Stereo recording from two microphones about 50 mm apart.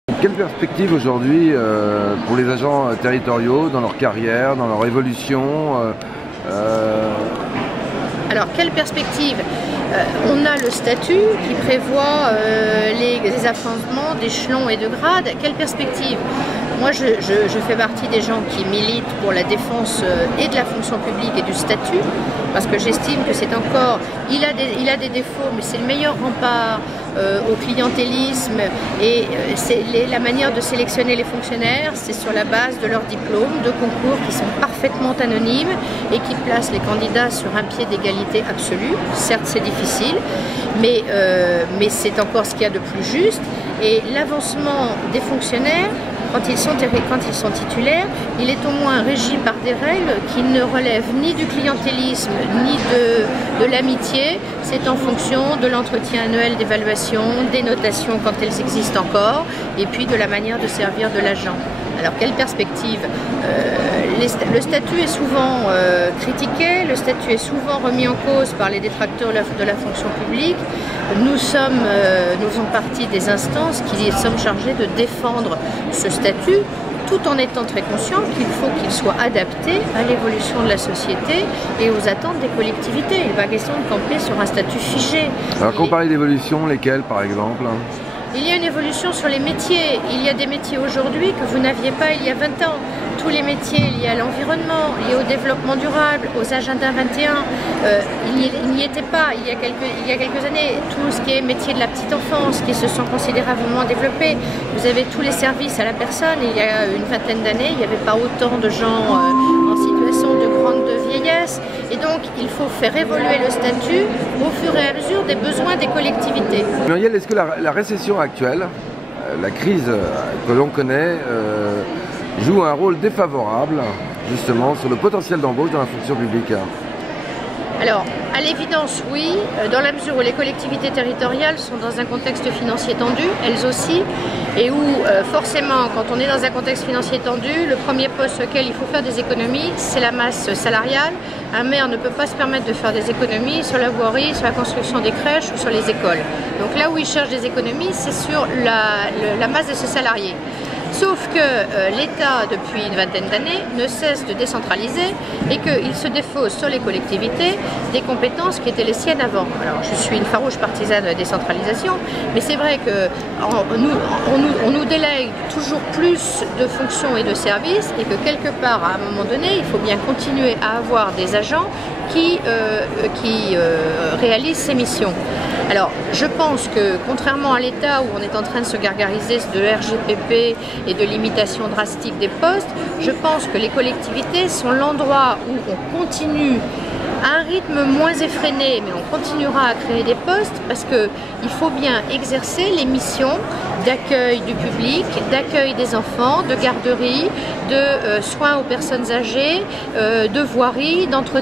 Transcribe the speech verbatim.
Quelle perspective aujourd'hui euh, pour les agents territoriaux dans leur carrière, dans leur évolution euh, euh... Alors, quelle perspective? euh, On a le statut qui prévoit euh, les, les affranchements d'échelons et de grades. Quelle perspective? Moi, je, je, je fais partie des gens qui militent pour la défense euh, et de la fonction publique et du statut, parce que j'estime que c'est encore... Il a des, il a des défauts, mais c'est le meilleur rempart euh, au clientélisme, et euh, c'est les, la manière de sélectionner les fonctionnaires, c'est sur la base de leurs diplômes, de concours qui sont parfaitement anonymes et qui placent les candidats sur un pied d'égalité absolue. Certes, c'est difficile, mais, euh, mais c'est encore ce qu'il y a de plus juste. Et l'avancement des fonctionnaires, quand ils, sont, quand ils sont titulaires, il est au moins régi par des règles qui ne relèvent ni du clientélisme ni de, de l'amitié. C'est en fonction de l'entretien annuel d'évaluation, des notations quand elles existent encore, et puis de la manière de servir de l'agent. Alors quelle perspective? euh, les, Le statut est souvent euh, critiqué, le statut est souvent remis en cause par les détracteurs de la, de la fonction publique. Nous sommes, euh, nous faisons partie des instances qui sommes chargées de défendre ce statut, tout en étant très conscients qu'il faut qu'il soit adapté à l'évolution de la société et aux attentes des collectivités. Il n'est pas question de camper sur un statut figé. Alors quand on parle d'évolution, lesquelles par exemple? Il y a une évolution sur les métiers. Il y a des métiers aujourd'hui que vous n'aviez pas il y a vingt ans. Tous les métiers liés à l'environnement, liés au développement durable, aux agendas vingt et un, euh, il n'y était pas il y, a quelques, il y a quelques années. Tout ce qui est métier de la petite enfance, qui se sont considérablement développés. Vous avez tous les services à la personne. Il y a une vingtaine d'années, il n'y avait pas autant de gens euh, en situation de grande vieillesse. Et donc, il faut faire évoluer le statut au fur et à mesure des besoins des collectivités. Muriel, est-ce que la, la récession actuelle, la crise que l'on connaît, euh, joue un rôle défavorable justement sur le potentiel d'embauche dans la fonction publique? Alors, à l'évidence, oui, dans la mesure où les collectivités territoriales sont dans un contexte financier tendu, elles aussi, et où euh, forcément, quand on est dans un contexte financier tendu, le premier poste sur lequel il faut faire des économies, c'est la masse salariale. Un maire ne peut pas se permettre de faire des économies sur la voirie, sur la construction des crèches ou sur les écoles. Donc là où il cherche des économies, c'est sur la, le, la masse de ses salariés. Sauf que euh, l'État, depuis une vingtaine d'années, ne cesse de décentraliser et qu'il se défausse sur les collectivités des compétences qui étaient les siennes avant. Alors, je suis une farouche partisane de la décentralisation, mais c'est vrai qu'on nous, on nous, on nous délègue toujours plus de fonctions et de services et que quelque part, à un moment donné, il faut bien continuer à avoir des agents qui, euh, qui euh, réalisent ces missions. Alors, je pense que, contrairement à l'État où on est en train de se gargariser de R G P P et de limitation drastique des postes, je pense que les collectivités sont l'endroit où on continue à un rythme moins effréné, mais on continuera à créer des postes parce qu'il faut bien exercer les missions d'accueil du public, d'accueil des enfants, de garderie, de euh, soins aux personnes âgées, euh, de voirie, d'entretien.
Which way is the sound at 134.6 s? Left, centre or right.
Centre.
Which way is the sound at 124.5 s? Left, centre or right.
Centre.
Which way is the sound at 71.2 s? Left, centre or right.
Centre.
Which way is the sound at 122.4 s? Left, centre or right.
Left.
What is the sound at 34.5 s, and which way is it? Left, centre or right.
Speech, centre.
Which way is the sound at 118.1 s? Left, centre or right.
Centre.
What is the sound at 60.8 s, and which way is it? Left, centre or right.
A woman's voice, centre.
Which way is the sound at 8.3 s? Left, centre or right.
Centre.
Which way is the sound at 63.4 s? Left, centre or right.
Centre.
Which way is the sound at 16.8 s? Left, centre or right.
Centre.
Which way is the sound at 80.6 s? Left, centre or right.
Centre.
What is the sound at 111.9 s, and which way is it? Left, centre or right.
A woman's voice, centre.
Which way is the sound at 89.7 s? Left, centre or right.
Centre.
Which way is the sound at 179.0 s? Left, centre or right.
Centre.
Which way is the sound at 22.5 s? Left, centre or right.
Centre.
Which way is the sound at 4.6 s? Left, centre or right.
Centre.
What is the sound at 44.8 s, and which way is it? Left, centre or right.
A woman's voice, centre.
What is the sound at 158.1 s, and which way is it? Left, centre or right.
Speech, centre.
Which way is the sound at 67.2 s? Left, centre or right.
Centre.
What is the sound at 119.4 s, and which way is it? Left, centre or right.
A woman's voice, centre.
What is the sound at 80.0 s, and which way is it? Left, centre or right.
Speech, centre.